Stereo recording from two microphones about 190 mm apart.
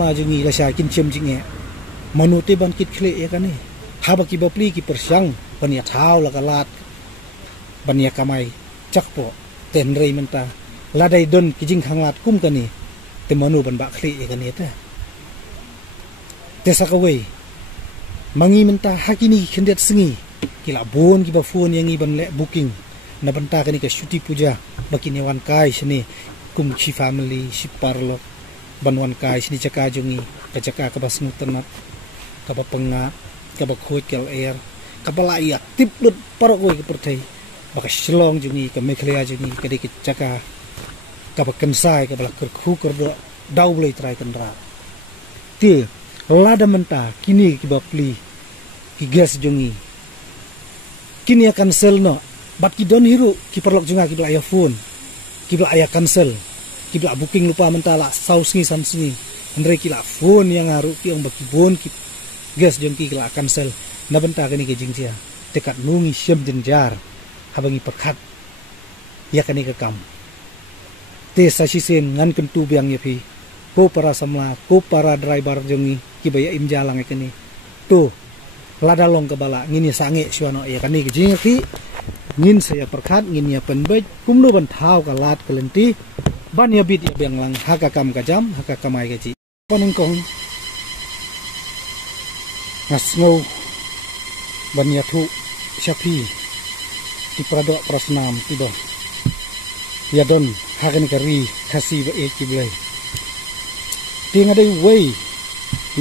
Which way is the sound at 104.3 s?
50° left (ahead or behind).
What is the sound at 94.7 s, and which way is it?
Speech, 50° left (ahead or behind).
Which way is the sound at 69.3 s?
65° left (ahead or behind).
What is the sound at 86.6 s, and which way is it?
Speech, 55° left (ahead or behind).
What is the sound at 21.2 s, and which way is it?
Speech, 60° left (ahead or behind).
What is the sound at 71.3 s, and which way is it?
Speech, 60° left (ahead or behind).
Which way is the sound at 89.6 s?
50° left (ahead or behind).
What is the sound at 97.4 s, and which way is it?
Speech, 50° left (ahead or behind).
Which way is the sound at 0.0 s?
65° left (ahead or behind).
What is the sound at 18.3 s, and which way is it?
Speech, 60° left (ahead or behind).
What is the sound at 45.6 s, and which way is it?
Speech, 65° left (ahead or behind).